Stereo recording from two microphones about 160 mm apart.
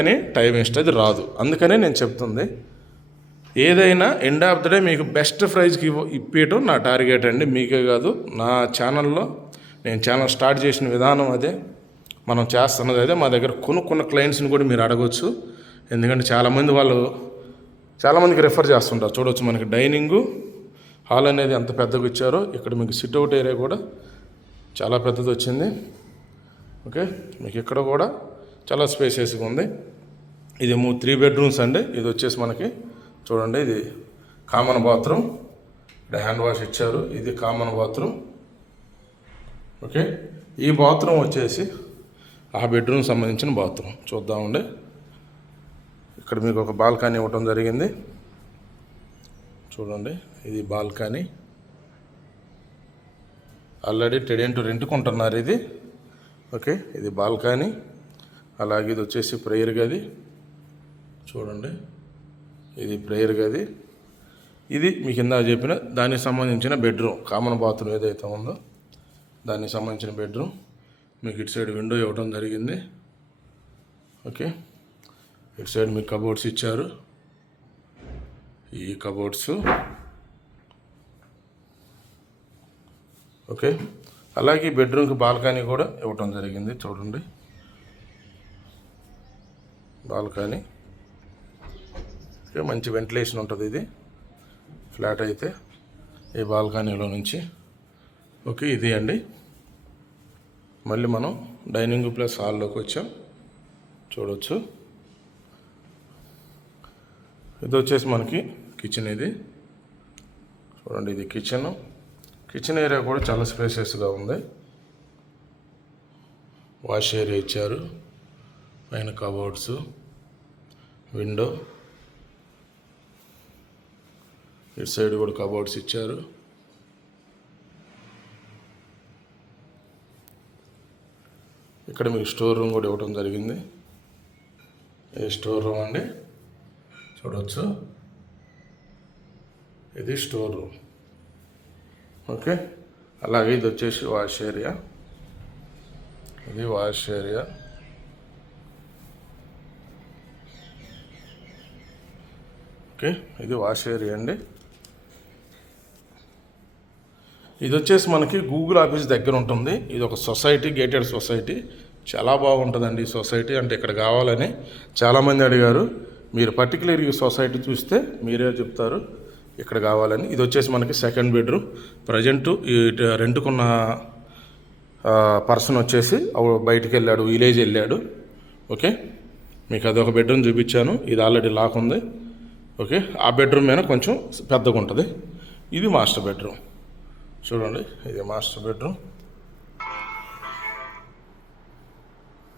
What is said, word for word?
కానీ time waste అది రాదు. అందుకనే నేను చెప్తుంది ఏదైనా ఎండ్ ఆఫ్ ద డే మీకు బెస్ట్ ప్రైజ్కి ఇవ్వ ఇప్పేయటం నా టార్గెట్ అండి, మీకే కాదు. నా ఛానల్లో నేను ఛానల్ స్టార్ట్ చేసిన విధానం అదే, మనం చేస్తున్నది అదే. మా దగ్గర కొనుక్కున్న క్లయింట్స్ని కూడా మీరు అడగవచ్చు, ఎందుకంటే చాలామంది వాళ్ళు చాలామందికి రెఫర్ చేస్తుంటారు. చూడవచ్చు మనకి డైనింగు హాల్ అనేది ఎంత పెద్దగా ఇచ్చారో, ఇక్కడ మీకు సిట్అవుట్ ఏరియా కూడా చాలా పెద్దది వచ్చింది. ఓకే, మీకు ఇక్కడ కూడా చాలా స్పేసియస్గా ఉంది. ఇది మూ త్రీ బెడ్రూమ్స్ అండి. ఇది వచ్చేసి మనకి చూడండి, ఇది కామన్ బాత్రూమ్, ఇక్కడ హ్యాండ్ వాష్ ఇచ్చారు, ఇది కామన్ బాత్రూమ్. ఓకే, ఈ బాత్రూమ్ వచ్చేసి ఆ బెడ్రూమ్ సంబంధించిన బాత్రూమ్. చూద్దామండి, ఇక్కడ మీకు ఒక బాల్కనీ ఇవ్వటం జరిగింది. చూడండి, ఇది బాల్కనీ. ఆల్రెడీ టెడెంట్ రెంట్కుంటున్నారు ఇది. ఓకే, ఇది బాల్కనీ. అలాగే ఇది వచ్చేసి ప్రేయర్ గది. చూడండి, ఇది ప్రేయర్ గది. ఇది మీకు ఇందాక చెప్పిన దానికి సంబంధించిన బెడ్రూమ్, కామన్ బాత్రూమ్ ఏదైతే ఉందో దానికి సంబంధించిన బెడ్రూమ్. మీకు ఇటు సైడ్ విండో ఇవ్వడం జరిగింది. ఓకే, ఇటు సైడ్ మీకు కబోర్డ్స్ ఇచ్చారు. ఈ కబోర్డ్స్ ఓకే, అలాగే బెడ్రూమ్కి బాల్కనీ కూడా ఇవ్వటం జరిగింది. చూడండి, బాల్కనీ. ఓకే, మంచి వెంటిలేషన్ ఉంటుంది ఇది ఫ్లాట్ అయితే ఈ బాల్కనీలో నుంచి. ఓకే, ఇది అండి. మళ్ళీ మనం డైనింగ్ ప్లస్ హాల్లోకి వచ్చాం. చూడవచ్చు, ఇది వచ్చేసి మనకి కిచెన్. ఇది చూడండి, ఇది కిచెన్. కిచెన్ ఏరియా కూడా చాలా స్పేసియస్గా ఉంది. వాష్ ఏరియా ఇచ్చారు, పైన కబోర్డ్స్, విండో, ఇటు సైడ్ కూడా కబోర్డ్స్ ఇచ్చారు. ఇక్కడ మీకు స్టోర్ రూమ్ కూడా ఇవ్వడం జరిగింది. ఇది స్టోర్ రూమ్ అండి, చూడవచ్చు. ఇది స్టోర్ రూమ్. ఓకే, అలాగే ఇది వచ్చేసి వాష్ ఏరియా. ఇది వాష్ ఏరియా. ఓకే, ఇది వాష్ ఏరియా అండి. ఇది వచ్చేసి మనకి గూగుల్ ఆఫీస్ దగ్గర ఉంటుంది. ఇది ఒక సొసైటీ, గేటెడ్ సొసైటీ. చాలా బాగుంటుందండి ఈ సొసైటీ. అంటే ఇక్కడ కావాలని చాలామంది అడిగారు. మీరు పర్టికులర్ ఈ సొసైటీ చూస్తే మీరే చెప్తారు ఇక్కడ కావాలని. ఇది వచ్చేసి మనకి సెకండ్ బెడ్రూమ్. ప్రజెంటు ఈ రెంట్కున్న పర్సన్ వచ్చేసి బయటికి వెళ్ళాడు, విలేజ్ వెళ్ళాడు. ఓకే, మీకు అదొక బెడ్రూమ్ చూపించాను. ఇది ఆల్రెడీ లాక్ ఉంది. ఓకే, ఆ బెడ్రూమ్ మీద కొంచెం పెద్దగా ఉంటుంది. ఇది మాస్టర్ బెడ్రూమ్. చూడండి, ఇది మాస్టర్ బెడ్రూమ్.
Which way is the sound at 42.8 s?
5° left (ahead or behind).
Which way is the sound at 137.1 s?
5° right (ahead or behind).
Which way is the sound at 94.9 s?
15° left (ahead or behind).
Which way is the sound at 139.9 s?
10° left (ahead or behind).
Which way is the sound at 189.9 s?
20° left (ahead or behind).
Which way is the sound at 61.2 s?
5° right (ahead or behind).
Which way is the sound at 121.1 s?
10° left (ahead or behind).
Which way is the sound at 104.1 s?
10° left (ahead or behind).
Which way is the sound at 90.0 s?
10° left (ahead or behind).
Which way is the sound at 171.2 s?
5° left (ahead or behind).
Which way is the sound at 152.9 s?
10° left (ahead or behind).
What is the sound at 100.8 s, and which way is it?
A man's voice, 15° left (ahead or behind).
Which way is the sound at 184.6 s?
35° left (ahead or behind).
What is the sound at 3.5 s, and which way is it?
A man's voice, 10° left (ahead or behind).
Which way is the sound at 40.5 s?
20° left (ahead or behind).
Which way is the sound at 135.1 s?
Centre (ahead or behind).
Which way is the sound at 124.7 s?
Centre (ahead or behind).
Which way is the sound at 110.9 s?
10° left (ahead or behind).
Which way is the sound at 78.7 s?
Centre (ahead or behind).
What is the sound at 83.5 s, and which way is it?
A man's voice, 10° left (ahead or behind).